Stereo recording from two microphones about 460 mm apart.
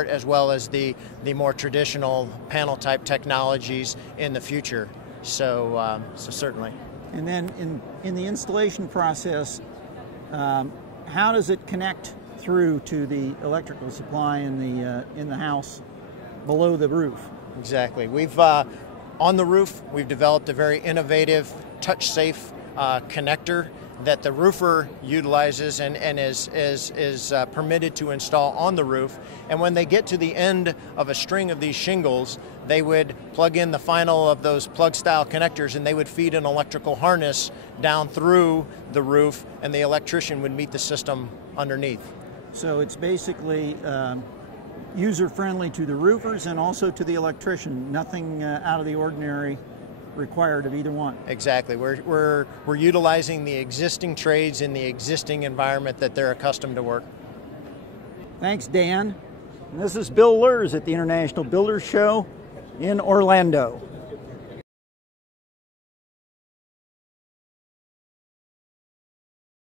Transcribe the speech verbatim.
as well as the, the more traditional panel type technologies in the future. So, um, so certainly. And then in, in the installation process, um, how does it connect through to the electrical supply in the, uh, in the house below the roof? Exactly. We've, uh, on the roof, we've developed a very innovative, touch-safe uh, connector that the roofer utilizes and, and is, is, is uh, permitted to install on the roof. And when they get to the end of a string of these shingles, they would plug in the final of those plug-style connectors and they would feed an electrical harness down through the roof, and the electrician would meet the system underneath. So it's basically um, user-friendly to the roofers and also to the electrician. Nothing uh, out of the ordinary required of either one. Exactly. We're, we're, we're utilizing the existing trades in the existing environment that they're accustomed to work. Thanks, Dan. And this is Bill Lurs at the International Builders Show in Orlando.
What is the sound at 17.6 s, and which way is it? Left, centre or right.
Speech, left.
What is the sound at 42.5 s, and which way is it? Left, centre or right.
Speech, right.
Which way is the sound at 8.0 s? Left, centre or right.
Right.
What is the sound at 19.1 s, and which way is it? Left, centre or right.
Speech, left.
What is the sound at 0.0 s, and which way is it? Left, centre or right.
Speech, left.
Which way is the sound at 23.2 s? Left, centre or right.
Left.